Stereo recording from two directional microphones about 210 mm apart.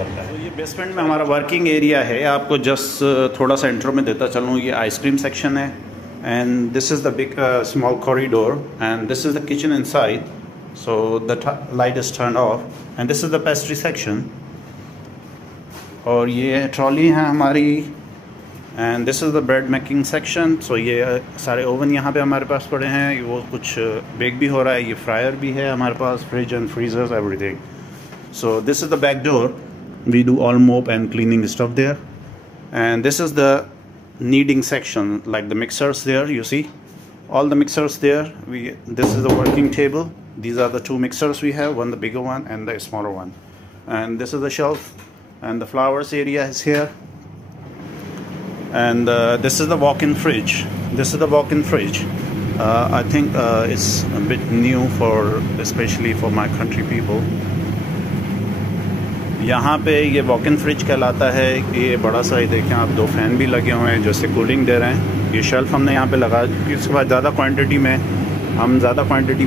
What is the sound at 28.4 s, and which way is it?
Speech, 5° left (ahead or behind).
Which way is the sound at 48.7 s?
Centre (ahead or behind).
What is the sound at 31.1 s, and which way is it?
Speech, 5° right (ahead or behind).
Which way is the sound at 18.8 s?
5° left (ahead or behind).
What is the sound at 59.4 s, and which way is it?
Speech, centre (ahead or behind).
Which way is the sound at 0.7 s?
5° left (ahead or behind).